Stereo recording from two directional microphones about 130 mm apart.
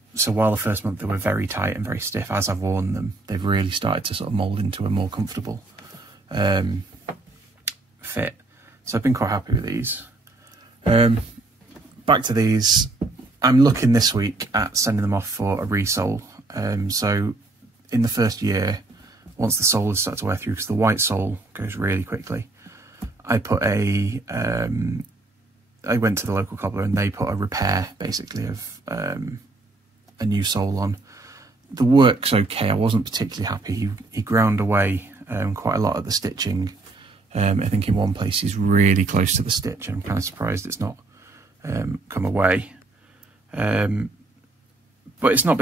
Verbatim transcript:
So while the first month they were very tight and very stiff, as I've worn them, they've really started to sort of mould into a more comfortable um, fit. So I've been quite happy with these. Um, back to these, I'm looking this week at sending them off for a resole. Um, so in the first year, once the sole has started to wear through, because the white sole goes really quickly, I put a, um, I went to the local cobbler and they put a repair basically of um, a new sole on. The work's okay, I wasn't particularly happy. He, he ground away um, quite a lot at the stitching. Um, I think in one place he's really close to the stitch. I'm kind of surprised it's not um, come away. Um, but it's not been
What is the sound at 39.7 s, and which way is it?
Speech, 20° right (ahead or behind).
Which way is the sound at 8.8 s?
20° right (ahead or behind).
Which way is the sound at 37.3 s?
60° right (ahead or behind).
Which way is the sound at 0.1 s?
20° right (ahead or behind).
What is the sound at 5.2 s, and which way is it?
Speech, 30° right (ahead or behind).